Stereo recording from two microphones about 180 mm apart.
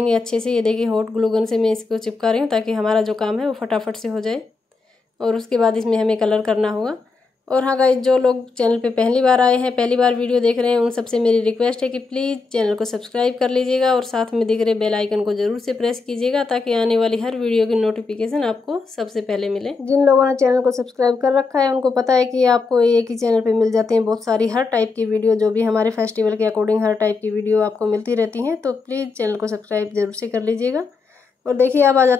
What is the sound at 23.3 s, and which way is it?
Speech, 20° right (ahead or behind).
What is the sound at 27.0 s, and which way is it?
Speech, 10° left (ahead or behind).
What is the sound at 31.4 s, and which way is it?
Speech, 15° right (ahead or behind).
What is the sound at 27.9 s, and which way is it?
Speech, 15° right (ahead or behind).